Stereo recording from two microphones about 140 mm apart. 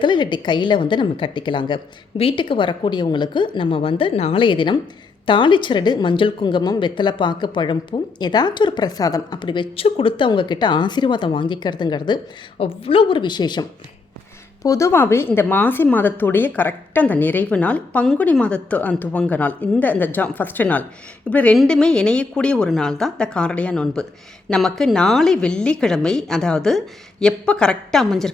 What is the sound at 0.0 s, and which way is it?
Speech, 35° left (ahead or behind).